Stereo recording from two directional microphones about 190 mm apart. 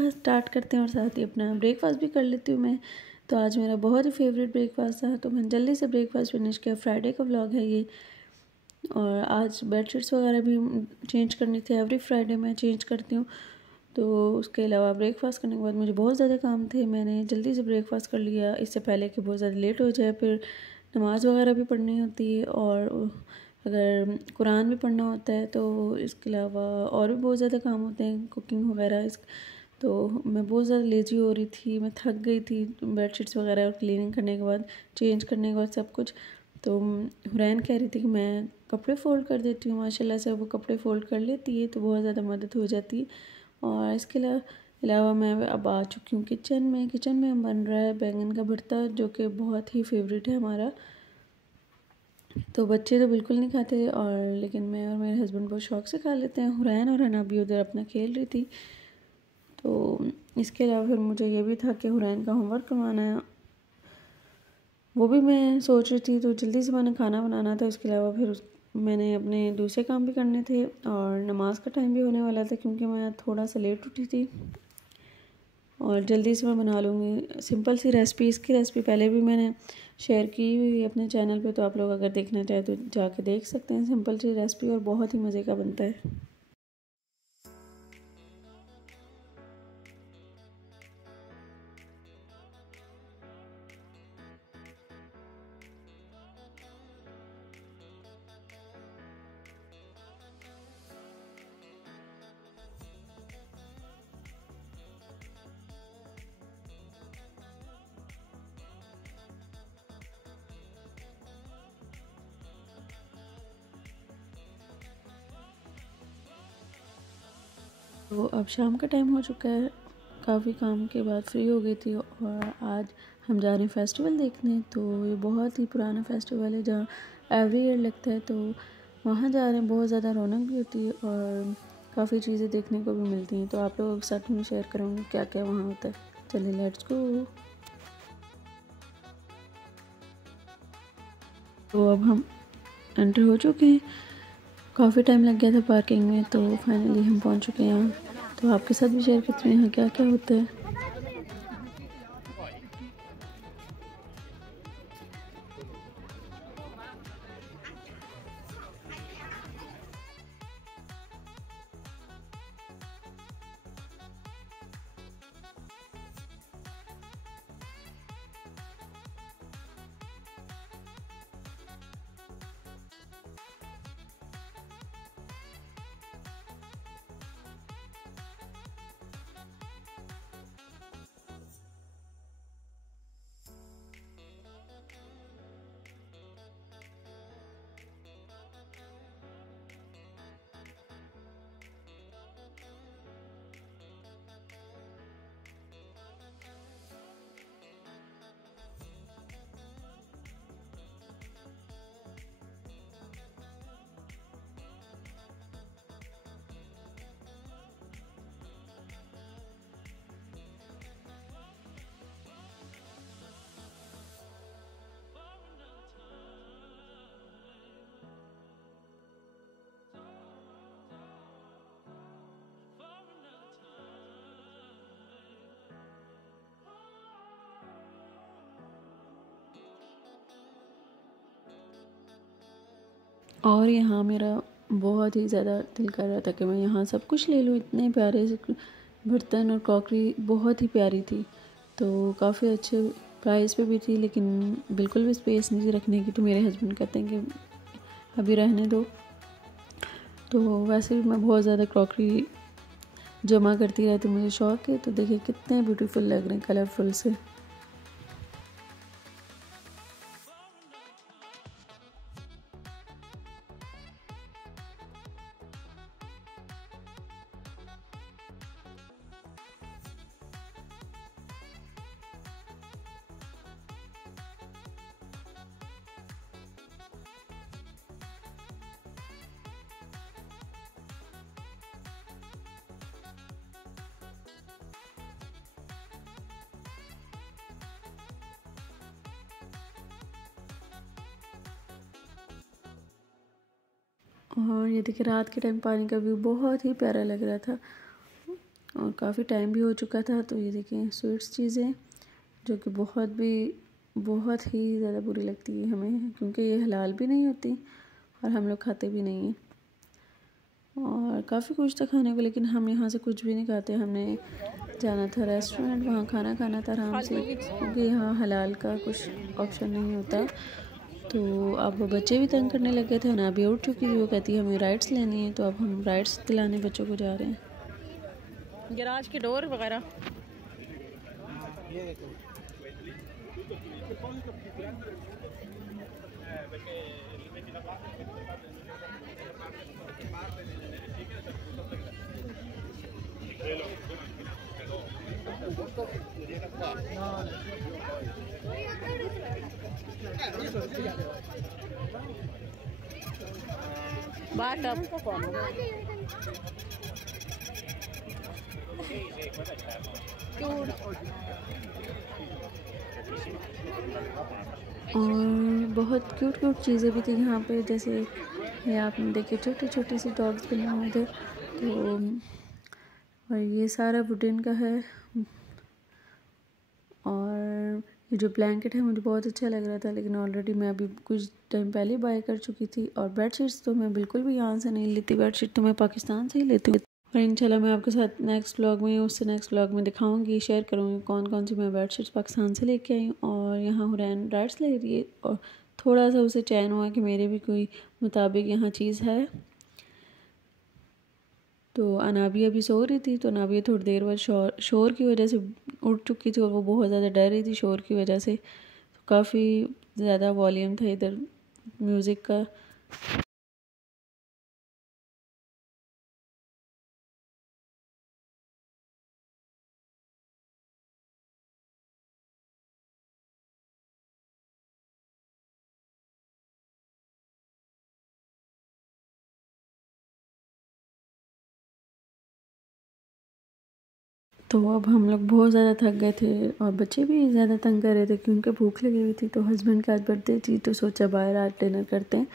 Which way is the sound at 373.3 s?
15° right (ahead or behind).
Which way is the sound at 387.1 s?
30° right (ahead or behind).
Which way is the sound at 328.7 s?
30° right (ahead or behind).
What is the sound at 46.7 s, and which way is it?
Speech, 25° right (ahead or behind).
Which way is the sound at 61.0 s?
10° right (ahead or behind).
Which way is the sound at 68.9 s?
30° right (ahead or behind).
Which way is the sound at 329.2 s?
15° right (ahead or behind).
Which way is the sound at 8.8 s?
30° right (ahead or behind).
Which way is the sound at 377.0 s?
20° right (ahead or behind).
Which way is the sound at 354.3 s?
15° right (ahead or behind).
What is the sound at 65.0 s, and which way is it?
Speech, 25° right (ahead or behind).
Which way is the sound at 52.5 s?
30° right (ahead or behind).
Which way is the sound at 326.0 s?
30° right (ahead or behind).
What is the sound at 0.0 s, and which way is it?
A woman's voice, 35° right (ahead or behind).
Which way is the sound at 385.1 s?
45° right (ahead or behind).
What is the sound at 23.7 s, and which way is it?
A woman's voice, 35° right (ahead or behind).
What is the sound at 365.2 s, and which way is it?
A woman's voice, 30° right (ahead or behind).